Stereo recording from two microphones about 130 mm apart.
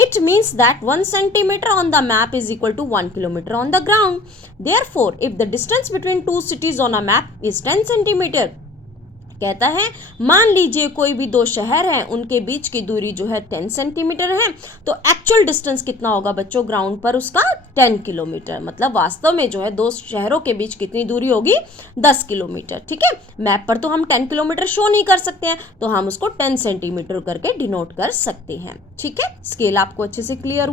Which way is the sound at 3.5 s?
15° left (ahead or behind).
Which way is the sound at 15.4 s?
15° left (ahead or behind).